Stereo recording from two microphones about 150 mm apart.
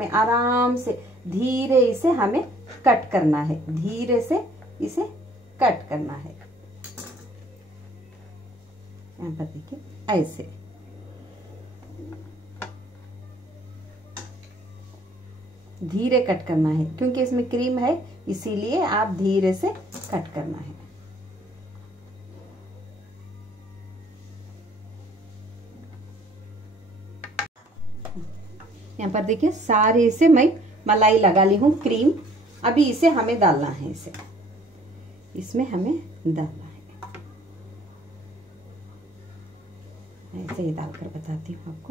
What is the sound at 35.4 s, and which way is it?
Speech, 55° right (ahead or behind).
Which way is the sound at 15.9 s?
30° right (ahead or behind).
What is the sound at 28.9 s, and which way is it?
Speech, 50° right (ahead or behind).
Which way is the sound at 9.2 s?
20° right (ahead or behind).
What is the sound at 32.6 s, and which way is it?
Speech, 45° right (ahead or behind).